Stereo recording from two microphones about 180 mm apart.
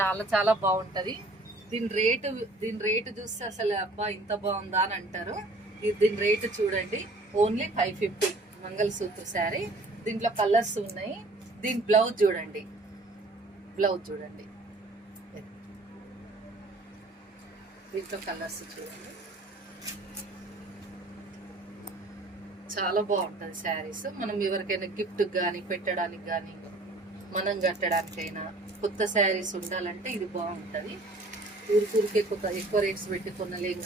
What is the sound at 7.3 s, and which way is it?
A woman's voice, 40° right (ahead or behind).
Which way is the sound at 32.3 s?
45° right (ahead or behind).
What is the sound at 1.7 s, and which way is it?
A woman's voice, 40° right (ahead or behind).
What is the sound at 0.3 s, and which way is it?
Speech, 10° right (ahead or behind).